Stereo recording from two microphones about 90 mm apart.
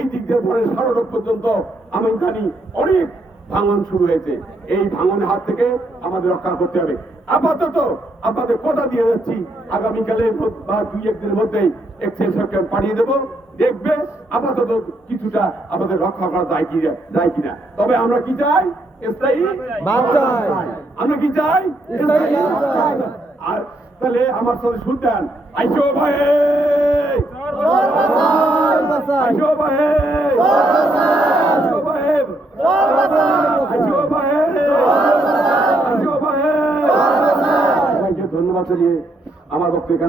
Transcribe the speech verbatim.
দিকদের পরে সারা পর্যন্ত আমি জানি অনেক ভাঙন শুরু হয়েছে। এই ভাঙনের হাত থেকে আমাদের রক্ষা করতে হবে। আপাতত আপনাদের কথা দিয়ে যাচ্ছি, আগামীকালের বা দুই একদিনের মধ্যেই এক্সেসকে পাঠিয়ে দেবো, দেখবে আপাতত কিছুটা আমাদের রক্ষা করা যায় কি যায় কিনা। তবে আমরা কি চাই? স্থায়ী চাই। আমরা কি চাই? আর তাহলে আমার সাথে শুনতেন, আইসো ভাই আইসো ভাই আইসো ভাই আইসো ভাই আইসো ভাই। ধন্যবাদ জানিয়ে আমার বক্তব্য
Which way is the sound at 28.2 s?
20° left (ahead or behind).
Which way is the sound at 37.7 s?
15° left (ahead or behind).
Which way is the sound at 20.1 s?
25° left (ahead or behind).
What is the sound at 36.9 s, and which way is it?
Battle cry, 5° right (ahead or behind).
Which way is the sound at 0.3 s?
15° left (ahead or behind).